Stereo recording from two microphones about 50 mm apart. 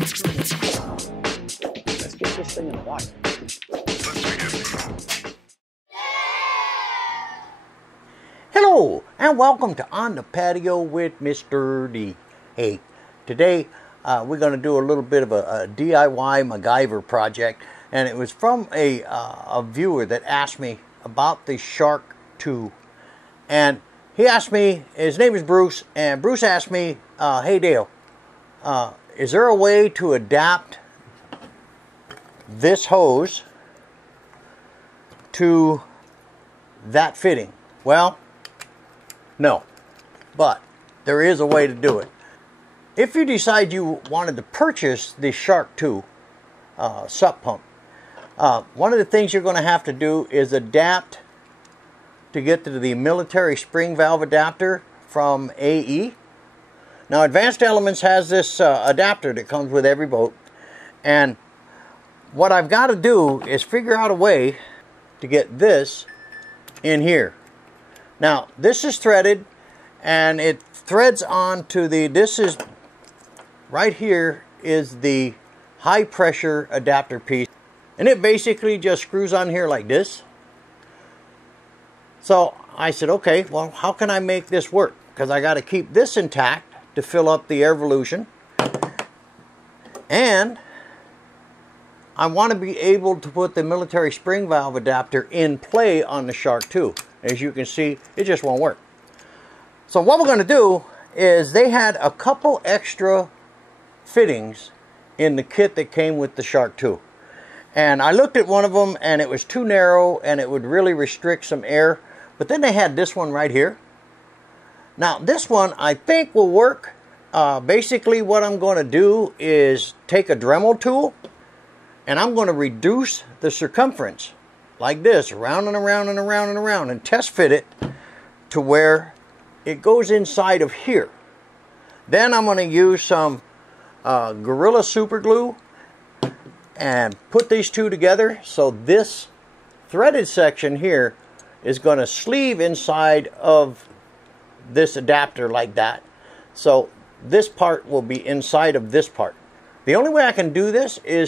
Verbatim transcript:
Let's get this thing in the water. Hello, and welcome to On the Patio with Mister D. Hey, today uh, we're going to do a little bit of a, a D I Y MacGyver project, and it was from a, uh, a viewer that asked me about the Shark two. And he asked me, his name is Bruce, and Bruce asked me, uh, hey Dale, uh, is there a way to adapt this hose to that fitting? Well, no, but there is a way to do it. If you decide you wanted to purchase the Shark two uh, sup pump, uh, one of the things you're going to have to do is adapt to get to the military spring valve adapter from A E. Now, Advanced Elements has this uh, adapter that comes with every boat, and what I've got to do is figure out a way to get this in here. Now, this is threaded, and it threads onto the, this is, right here is the high pressure adapter piece. And it basically just screws on here like this. So I said, okay, well, how can I make this work? Because I got to keep this intact to fill up the Airvolution. And I want to be able to put the military spring valve adapter in play on the Shark two. As you can see, it just won't work. So what we're going to do is they had a couple extra fittings in the kit that came with the Shark two. And I looked at one of them and it was too narrow and it would really restrict some air. But then they had this one right here. Now this one I think will work. Uh, basically what I'm going to do is take a Dremel tool and I'm going to reduce the circumference like this, around and around and around and around, and test fit it to where it goes inside of here. Then I'm going to use some uh, Gorilla Super Glue and put these two together, so this threaded section here is going to sleeve inside of this adapter like that. So this part will be inside of this part. The only way I can do this is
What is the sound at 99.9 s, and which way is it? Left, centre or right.
Speech, left.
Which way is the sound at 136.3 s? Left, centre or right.
Centre.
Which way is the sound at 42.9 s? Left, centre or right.
Centre.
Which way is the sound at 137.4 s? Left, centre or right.
Centre.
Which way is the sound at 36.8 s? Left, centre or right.
Centre.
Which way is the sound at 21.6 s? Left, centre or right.
Centre.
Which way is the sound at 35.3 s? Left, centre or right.
Centre.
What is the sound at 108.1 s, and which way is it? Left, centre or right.
Speech, centre.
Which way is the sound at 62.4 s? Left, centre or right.
Left.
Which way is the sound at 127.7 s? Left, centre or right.
Centre.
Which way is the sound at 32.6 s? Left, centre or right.
Left.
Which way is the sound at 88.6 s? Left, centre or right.
Centre.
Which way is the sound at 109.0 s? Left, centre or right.
Centre.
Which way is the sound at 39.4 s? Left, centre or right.
Centre.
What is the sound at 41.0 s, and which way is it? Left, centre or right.
Speech, centre.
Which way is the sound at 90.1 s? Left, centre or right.
Centre.